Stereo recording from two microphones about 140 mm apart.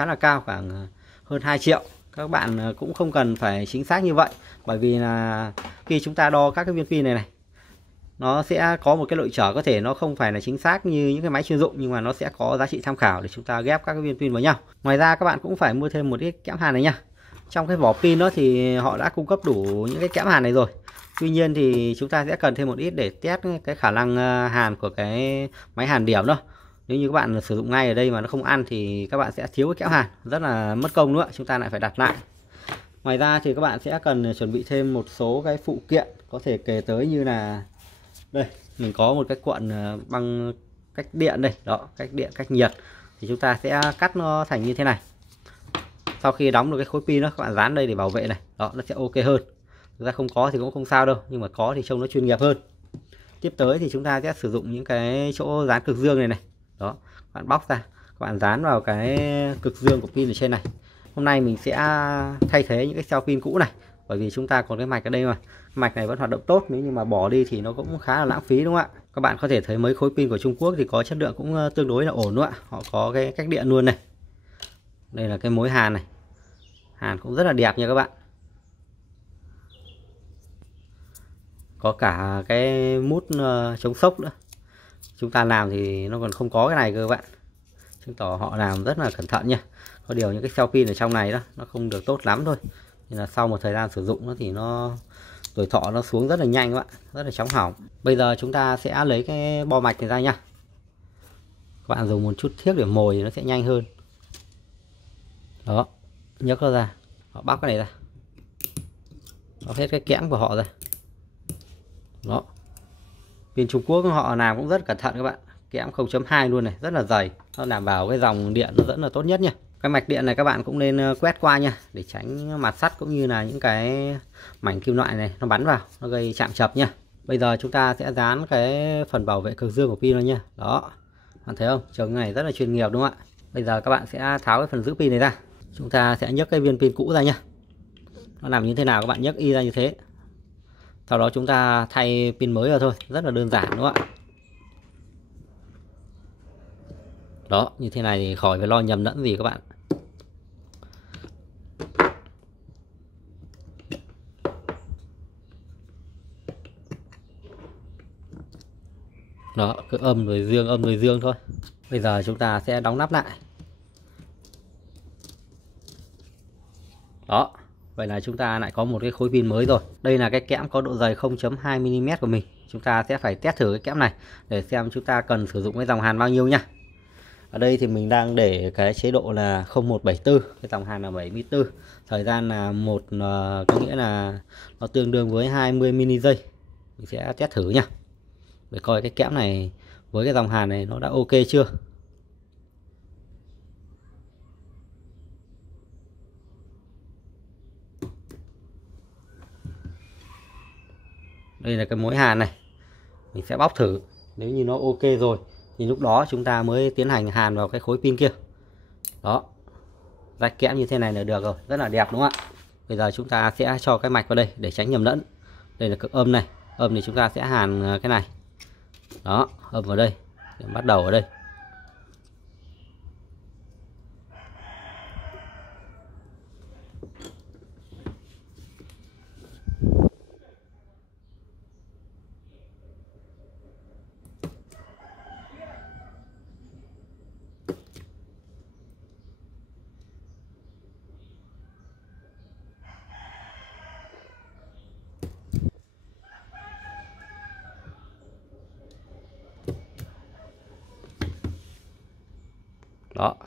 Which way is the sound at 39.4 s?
Centre (ahead or behind).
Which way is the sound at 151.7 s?
5° right (ahead or behind).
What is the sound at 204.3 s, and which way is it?
Speech, 25° right (ahead or behind).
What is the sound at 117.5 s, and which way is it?
Speech, 30° left (ahead or behind).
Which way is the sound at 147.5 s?
35° left (ahead or behind).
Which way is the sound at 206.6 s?
25° left (ahead or behind).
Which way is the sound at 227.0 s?
Centre (ahead or behind).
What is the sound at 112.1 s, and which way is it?
Speech, 35° left (ahead or behind).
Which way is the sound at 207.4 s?
35° left (ahead or behind).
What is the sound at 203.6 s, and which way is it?
Speech, 5° right (ahead or behind).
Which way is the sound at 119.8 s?
5° left (ahead or behind).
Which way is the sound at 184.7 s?
30° left (ahead or behind).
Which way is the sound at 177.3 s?
15° left (ahead or behind).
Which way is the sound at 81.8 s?
15° left (ahead or behind).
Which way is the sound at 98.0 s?
35° left (ahead or behind).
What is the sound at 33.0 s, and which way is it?
Speech, 40° left (ahead or behind).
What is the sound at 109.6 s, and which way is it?
Speech, 40° left (ahead or behind).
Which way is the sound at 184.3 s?
25° left (ahead or behind).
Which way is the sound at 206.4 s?
15° left (ahead or behind).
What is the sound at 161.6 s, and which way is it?
Speech, 15° left (ahead or behind).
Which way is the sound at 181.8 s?
25° left (ahead or behind).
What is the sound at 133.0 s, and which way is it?
Speech, 20° left (ahead or behind).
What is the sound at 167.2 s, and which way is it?
Speech, 10° right (ahead or behind).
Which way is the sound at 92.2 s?
20° left (ahead or behind).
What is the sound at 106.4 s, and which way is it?
Speech, 40° left (ahead or behind).